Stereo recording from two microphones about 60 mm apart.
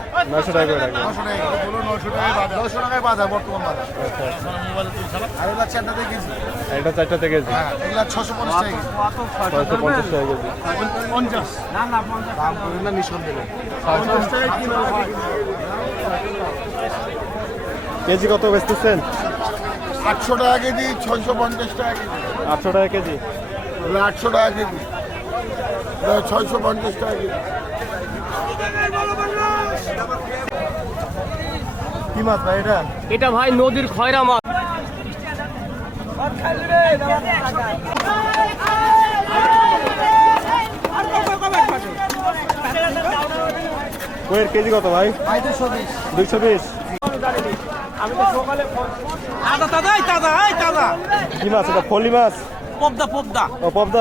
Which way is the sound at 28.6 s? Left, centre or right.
Right.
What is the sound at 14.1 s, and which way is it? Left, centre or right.
Speech, left.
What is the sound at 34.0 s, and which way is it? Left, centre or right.
Speech, centre.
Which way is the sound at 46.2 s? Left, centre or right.
Right.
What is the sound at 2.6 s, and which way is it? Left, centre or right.
Speech, centre.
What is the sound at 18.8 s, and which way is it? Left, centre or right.
Speech, right.